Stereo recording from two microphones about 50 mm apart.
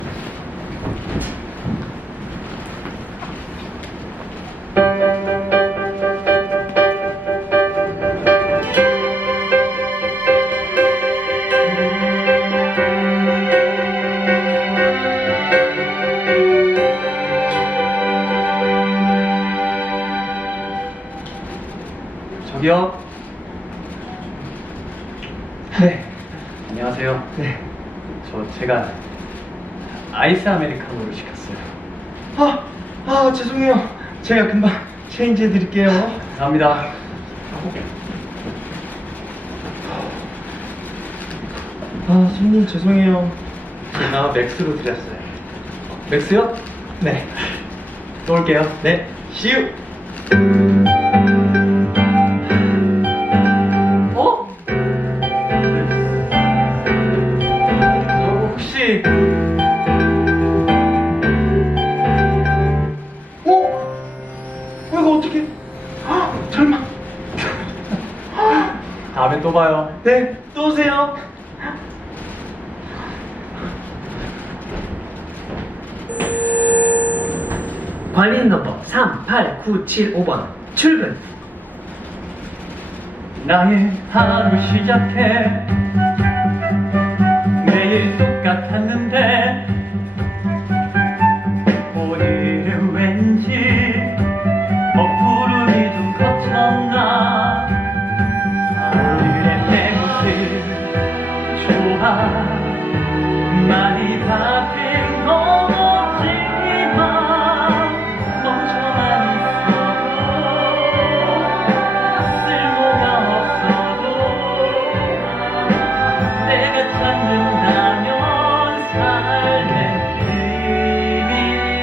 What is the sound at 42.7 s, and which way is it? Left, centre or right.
Speech, right.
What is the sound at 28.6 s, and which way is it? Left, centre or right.
Speech, centre.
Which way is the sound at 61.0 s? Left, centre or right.
Centre.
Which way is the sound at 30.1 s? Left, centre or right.
Centre.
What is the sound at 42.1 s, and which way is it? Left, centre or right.
Speech, right.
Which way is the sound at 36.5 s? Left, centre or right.
Centre.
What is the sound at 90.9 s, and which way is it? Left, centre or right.
Music, right.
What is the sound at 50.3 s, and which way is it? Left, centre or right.
Music, centre.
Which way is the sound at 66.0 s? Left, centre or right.
Right.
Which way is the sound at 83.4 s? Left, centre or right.
Right.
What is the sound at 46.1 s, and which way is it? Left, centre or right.
Speech, right.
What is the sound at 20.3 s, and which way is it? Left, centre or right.
Music, right.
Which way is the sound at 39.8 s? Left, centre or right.
Right.